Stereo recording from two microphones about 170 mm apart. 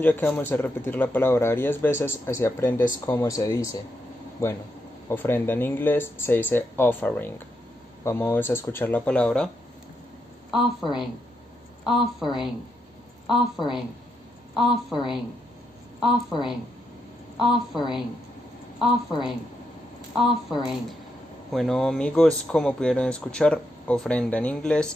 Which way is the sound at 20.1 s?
Centre (ahead or behind).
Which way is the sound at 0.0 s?
10° left (ahead or behind).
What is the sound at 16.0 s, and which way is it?
Speech, centre (ahead or behind).